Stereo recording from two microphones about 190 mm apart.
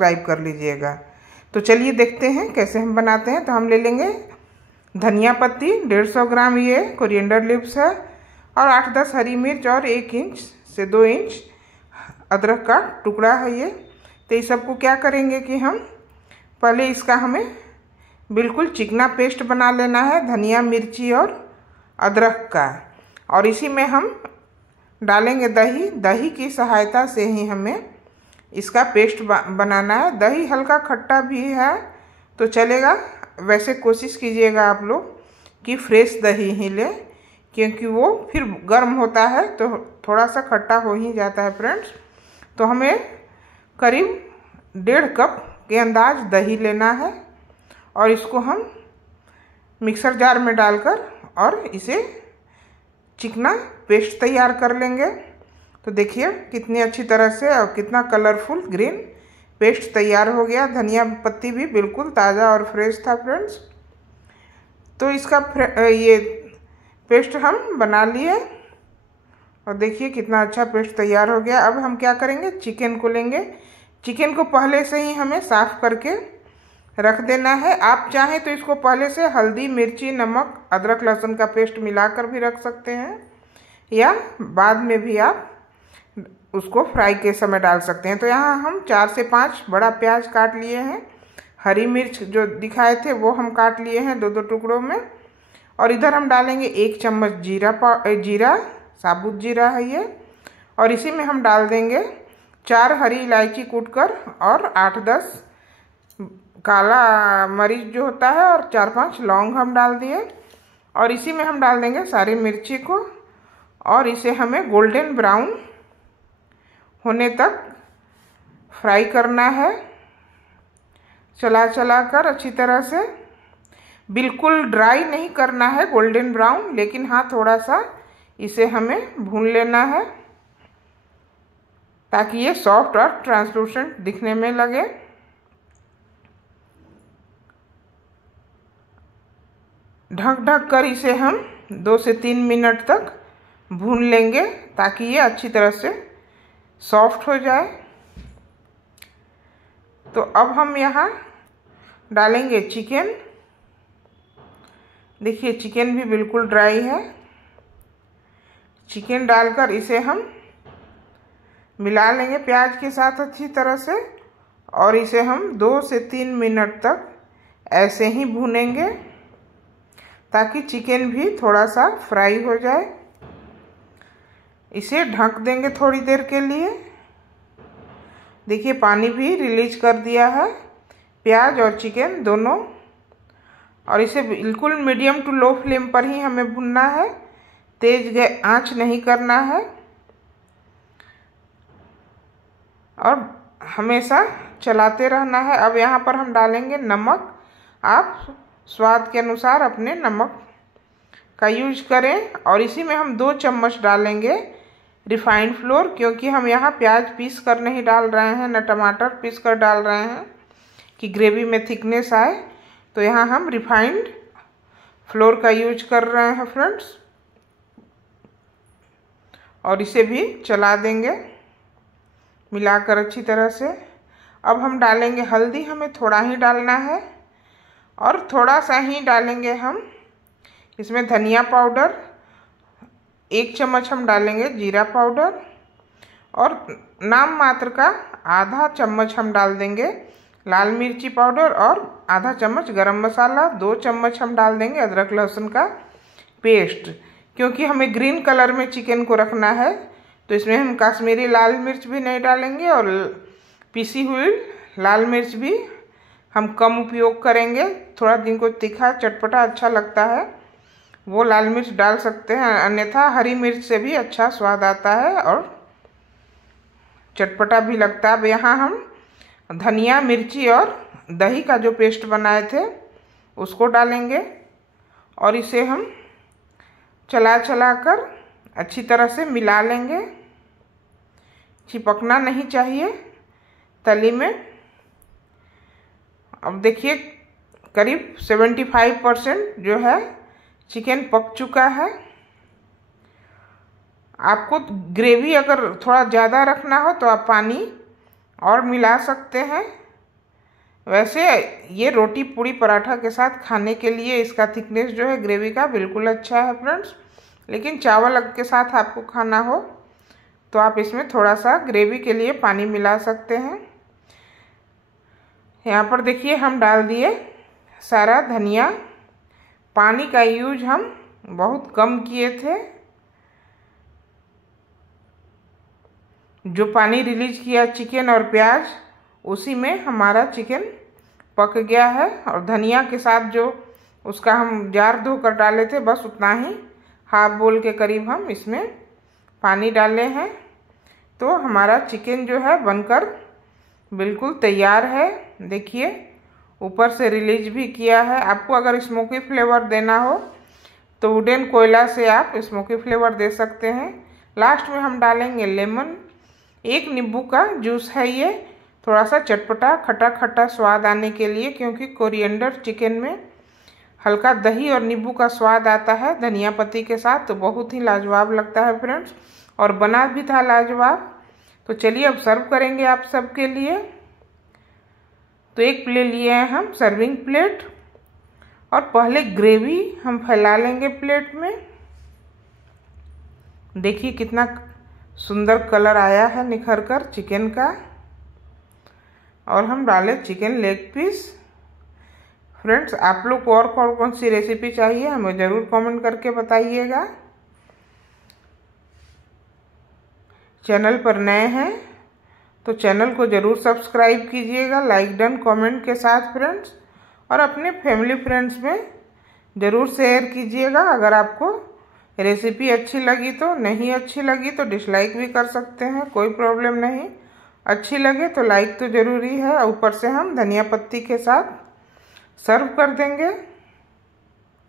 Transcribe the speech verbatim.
Subscribe कर लीजिएगा। तो चलिए देखते हैं कैसे हम बनाते हैं। तो हम ले लेंगे धनिया पत्ती डेढ़ सौ ग्राम, ये कोरिएंडर लीव्स है, और आठ दस हरी मिर्च और एक इंच से दो इंच अदरक का टुकड़ा है ये। तो इस सबको क्या करेंगे कि हम पहले इसका हमें बिल्कुल चिकना पेस्ट बना लेना है, धनिया मिर्ची और अदरक का। और इसी में हम डालेंगे दही। दही की सहायता से ही हमें इसका पेस्ट बनाना है। दही हल्का खट्टा भी है तो चलेगा, वैसे कोशिश कीजिएगा आप लोग कि फ्रेश दही ही लें, क्योंकि वो फिर गर्म होता है तो थोड़ा सा खट्टा हो ही जाता है फ्रेंड्स। तो हमें करीब डेढ़ कप के अंदाज दही लेना है और इसको हम मिक्सर जार में डालकर और इसे चिकना पेस्ट तैयार कर लेंगे। तो देखिए कितनी अच्छी तरह से और कितना कलरफुल ग्रीन पेस्ट तैयार हो गया। धनिया पत्ती भी बिल्कुल ताज़ा और फ्रेश था फ्रेंड्स। तो इसका ये पेस्ट हम बना लिए और देखिए कितना अच्छा पेस्ट तैयार हो गया। अब हम क्या करेंगे, चिकन को लेंगे। चिकन को पहले से ही हमें साफ़ करके रख देना है। आप चाहें तो इसको पहले से हल्दी मिर्ची नमक अदरक लहसुन का पेस्ट मिलाकर भी रख सकते हैं, या बाद में भी आप उसको फ्राई के समय डाल सकते हैं। तो यहाँ हम चार से पाँच बड़ा प्याज काट लिए हैं, हरी मिर्च जो दिखाए थे वो हम काट लिए हैं दो दो टुकड़ों में, और इधर हम डालेंगे एक चम्मच जीरा जीरा साबुत जीरा है ये, और इसी में हम डाल देंगे चार हरी इलायची कूटकर और आठ दस काला मरीच जो होता है और चार पांच लौंग हम डाल दिए, और इसी में हम डाल देंगे सारी मिर्ची को, और इसे हमें गोल्डन ब्राउन होने तक फ्राई करना है चला चला कर अच्छी तरह से। बिल्कुल ड्राई नहीं करना है गोल्डन ब्राउन, लेकिन हाँ थोड़ा सा इसे हमें भून लेना है ताकि ये सॉफ्ट और ट्रांसलूसेंट दिखने में लगे। ढक ढक कर इसे हम दो से तीन मिनट तक भून लेंगे ताकि ये अच्छी तरह से सॉफ्ट हो जाए। तो अब हम यहाँ डालेंगे चिकन। देखिए चिकन भी बिल्कुल ड्राई है। चिकन डालकर इसे हम मिला लेंगे प्याज के साथ अच्छी तरह से, और इसे हम दो से तीन मिनट तक ऐसे ही भूनेंगे ताकि चिकन भी थोड़ा सा फ्राई हो जाए। इसे ढक देंगे थोड़ी देर के लिए। देखिए पानी भी रिलीज कर दिया है प्याज और चिकन दोनों, और इसे बिल्कुल मीडियम टू लो फ्लेम पर ही हमें भुनना है, तेज आंच नहीं करना है, और हमेशा चलाते रहना है। अब यहाँ पर हम डालेंगे नमक। आप स्वाद के अनुसार अपने नमक का यूज करें, और इसी में हम दो चम्मच डालेंगे रिफाइंड फ्लोर, क्योंकि हम यहाँ प्याज पीस कर नहीं डाल रहे हैं, न टमाटर पीस कर डाल रहे हैं कि ग्रेवी में थिकनेस आए। तो यहाँ हम रिफाइंड फ्लोर का यूज कर रहे हैं फ्रेंड्स। और इसे भी चला देंगे मिलाकर अच्छी तरह से। अब हम डालेंगे हल्दी, हमें थोड़ा ही डालना है और थोड़ा सा ही डालेंगे हम इसमें धनिया पाउडर, एक चम्मच हम डालेंगे जीरा पाउडर और नाम मात्र का आधा चम्मच हम डाल देंगे लाल मिर्ची पाउडर और आधा चम्मच गरम मसाला, दो चम्मच हम डाल देंगे अदरक लहसुन का पेस्ट। क्योंकि हमें ग्रीन कलर में चिकन को रखना है तो इसमें हम कश्मीरी लाल मिर्च भी नहीं डालेंगे और पिसी हुई लाल मिर्च भी हम कम उपयोग करेंगे। थोड़ा जिनको तीखा चटपटा अच्छा लगता है वो लाल मिर्च डाल सकते हैं, अन्यथा हरी मिर्च से भी अच्छा स्वाद आता है और चटपटा भी लगता है। अब यहाँ हम धनिया मिर्ची और दही का जो पेस्ट बनाए थे उसको डालेंगे और इसे हम चला चला कर अच्छी तरह से मिला लेंगे। चिपकना नहीं चाहिए तली में। अब देखिए करीब पचहत्तर परसेंट जो है चिकन पक चुका है। आपको ग्रेवी अगर थोड़ा ज़्यादा रखना हो तो आप पानी और मिला सकते हैं। वैसे ये रोटी पूड़ी पराठा के साथ खाने के लिए इसका थिकनेस जो है ग्रेवी का बिल्कुल अच्छा है फ्रेंड्स, लेकिन चावल के साथ आपको खाना हो तो आप इसमें थोड़ा सा ग्रेवी के लिए पानी मिला सकते हैं। यहाँ पर देखिए हम डाल दिए सारा धनिया। पानी का यूज हम बहुत कम किए थे, जो पानी रिलीज किया चिकन और प्याज उसी में हमारा चिकन पक गया है। और धनिया के साथ जो उसका हम जार धोकर डाले थे बस उतना ही, हाफ बोल के करीब हम इसमें पानी डाले हैं। तो हमारा चिकन जो है बनकर बिल्कुल तैयार है। देखिए ऊपर से रिलीज भी किया है। आपको अगर स्मोकी फ्लेवर देना हो तो वुडन कोयला से आप स्मोकी फ्लेवर दे सकते हैं। लास्ट में हम डालेंगे लेमन, एक नींबू का जूस है ये, थोड़ा सा चटपटा खट्टा खट्टा स्वाद आने के लिए, क्योंकि कोरिएंडर चिकन में हल्का दही और नींबू का स्वाद आता है धनिया पत्ती के साथ, तो बहुत ही लाजवाब लगता है फ्रेंड्स, और बना भी था लाजवाब। तो चलिए अब सर्व करेंगे आप सबके लिए। तो एक प्लेट लिए हैं हम सर्विंग प्लेट और पहले ग्रेवी हम फैला लेंगे प्लेट में। देखिए कितना सुंदर कलर आया है निखर कर चिकन का। और हम डाले चिकन लेग पीस। फ्रेंड्स आप लोग को और कौन कौन सी रेसिपी चाहिए हमें ज़रूर कमेंट करके बताइएगा। चैनल पर नए हैं तो चैनल को ज़रूर सब्सक्राइब कीजिएगा लाइक डन कमेंट के साथ फ्रेंड्स, और अपने फैमिली फ्रेंड्स में ज़रूर शेयर कीजिएगा। अगर आपको रेसिपी अच्छी लगी तो, नहीं अच्छी लगी तो डिसलाइक भी कर सकते हैं, कोई प्रॉब्लम नहीं। अच्छी लगे तो लाइक तो ज़रूरी है। ऊपर से हम धनिया पत्ती के साथ सर्व कर देंगे।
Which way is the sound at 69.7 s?
10° right (ahead or behind).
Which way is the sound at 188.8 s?
10° right (ahead or behind).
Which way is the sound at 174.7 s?
10° right (ahead or behind).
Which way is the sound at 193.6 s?
5° right (ahead or behind).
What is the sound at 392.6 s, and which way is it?
A woman's voice, 10° right (ahead or behind).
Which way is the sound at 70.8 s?
15° right (ahead or behind).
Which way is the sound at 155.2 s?
10° right (ahead or behind).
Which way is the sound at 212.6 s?
5° right (ahead or behind).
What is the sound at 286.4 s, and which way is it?
A woman's voice, 5° right (ahead or behind).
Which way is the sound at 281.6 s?
5° right (ahead or behind).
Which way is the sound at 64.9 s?
15° right (ahead or behind).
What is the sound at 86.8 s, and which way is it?
A woman's voice, 10° right (ahead or behind).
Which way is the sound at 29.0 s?
10° right (ahead or behind).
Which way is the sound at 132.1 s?
10° right (ahead or behind).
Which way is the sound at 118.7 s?
10° right (ahead or behind).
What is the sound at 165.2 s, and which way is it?
A man's voice, 10° right (ahead or behind).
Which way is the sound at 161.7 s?
10° right (ahead or behind).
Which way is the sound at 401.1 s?
10° right (ahead or behind).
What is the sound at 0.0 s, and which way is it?
A woman's voice, 15° right (ahead or behind).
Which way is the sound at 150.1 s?
5° right (ahead or behind).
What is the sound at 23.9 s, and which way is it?
A woman's voice, 10° right (ahead or behind).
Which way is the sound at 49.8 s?
10° right (ahead or behind).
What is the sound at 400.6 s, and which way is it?
A woman's voice, 10° right (ahead or behind).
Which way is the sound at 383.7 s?
10° right (ahead or behind).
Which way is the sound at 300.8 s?
5° right (ahead or behind).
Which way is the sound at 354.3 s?
5° right (ahead or behind).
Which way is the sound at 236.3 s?
Centre (ahead or behind).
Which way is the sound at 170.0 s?
15° right (ahead or behind).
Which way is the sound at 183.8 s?
10° right (ahead or behind).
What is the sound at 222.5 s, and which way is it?
A woman's voice, 5° right (ahead or behind).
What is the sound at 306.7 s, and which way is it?
Speech, centre (ahead or behind).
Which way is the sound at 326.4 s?
5° right (ahead or behind).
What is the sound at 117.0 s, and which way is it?
A woman's voice, 10° right (ahead or behind).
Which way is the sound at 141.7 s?
5° right (ahead or behind).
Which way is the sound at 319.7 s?
10° right (ahead or behind).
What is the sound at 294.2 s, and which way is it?
A woman's voice, 5° right (ahead or behind).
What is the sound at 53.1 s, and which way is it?
A woman's voice, 10° right (ahead or behind).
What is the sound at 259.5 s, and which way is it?
A woman's voice, 5° right (ahead or behind).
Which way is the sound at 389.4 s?
15° right (ahead or behind).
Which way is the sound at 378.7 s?
10° right (ahead or behind).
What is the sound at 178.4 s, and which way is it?
A man's voice, 15° right (ahead or behind).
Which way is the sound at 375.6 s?
10° right (ahead or behind).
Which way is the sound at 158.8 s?
10° right (ahead or behind).